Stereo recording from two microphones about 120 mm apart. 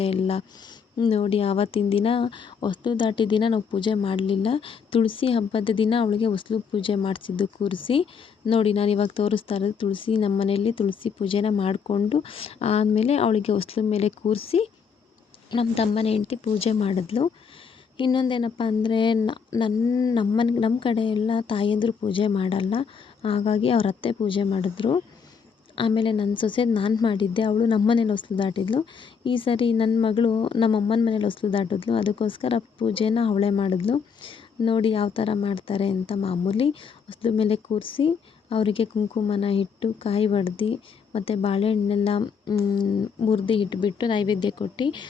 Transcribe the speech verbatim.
ಇಲ್ಲ. ನೋಡಿ ಆವತ್ತಿನ ದಿನ ಹೊಸ್ಲು ದಾಟಿ ದಿನ ನಾವು ಪೂಜೆ ಮಾಡಲಿಲ್ಲ. ತುಳಸಿ ಹಬ್ಬದ ದಿನ ಅವಳಿಗೆ ಹೊಸ್ಲು ಪೂಜೆ ಮಾಡಿಸಿದ್ದು ಕೂರಿಸಿ. ನೋಡಿ ನಾನು ಇವಾಗ ತೋರಿಸ್ತಾ ಇರೋದು ತುಳಸಿ, ನಮ್ಮ ಮನೆಯಲ್ಲಿ ತುಳಸಿ ಪೂಜೆನ ಮಾಡಿಕೊಂಡು ಆದಮೇಲೆ ಅವಳಿಗೆ ಹೊಸ್ಲು ಮೇಲೆ ಕೂರಿಸಿ ನಮ್ಮ ತಮ್ಮನ ಹೆಂಡತಿ ಪೂಜೆ ಮಾಡಿದ್ಲು. ಇನ್ನೊಂದೇನಪ್ಪ ಅಂದರೆ ನನ್ನ ನಮ್ಮನ ನಮ್ಮ ಕಡೆ ಎಲ್ಲ ತಾಯಂದಿರು ಪೂಜೆ ಮಾಡಲ್ಲ, ಹಾಗಾಗಿ ಅವ್ರ ಅತ್ತೆ ಪೂಜೆ ಮಾಡಿದ್ರು. ಆಮೇಲೆ ನನ್ನ ಸೊಸೆ ನಾನು ಮಾಡಿದ್ದೆ, ಅವಳು ನಮ್ಮ ಮನೇಲಿ ಹೊಸ್ಲು ದಾಟಿದ್ಲು. ಈ ಸರಿ ನನ್ನ ಮಗಳು ನಮ್ಮ ಅಮ್ಮನ ಮನೇಲಿ ಹೊಸ್ಲು ದಾಟಿದ್ಲು, ಅದಕ್ಕೋಸ್ಕರ ಪೂಜೆನ ಅವಳೇ ಮಾಡಿದ್ಲು. ನೋಡಿ ಯಾವ ಥರ ಮಾಡ್ತಾರೆ ಅಂತ. ಮಾಮೂಲಿ ಹೊಸ್ಲು ಮೇಲೆ ಕೂರಿಸಿ ಅವರಿಗೆ ಕುಂಕುಮನ ಇಟ್ಟು ಕಾಯಿ ಒಡೆದು ಮತ್ತು ಬಾಳೆಹಣ್ಣೆಲ್ಲ ಮುರಿದು ಇಟ್ಬಿಟ್ಟು ನೈವೇದ್ಯ ಕೊಟ್ಟು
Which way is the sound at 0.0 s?
55° left (ahead or behind).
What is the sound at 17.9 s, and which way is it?
Speech, 40° left (ahead or behind).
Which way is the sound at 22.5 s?
50° left (ahead or behind).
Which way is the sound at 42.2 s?
40° left (ahead or behind).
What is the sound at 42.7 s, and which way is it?
Speech, 40° left (ahead or behind).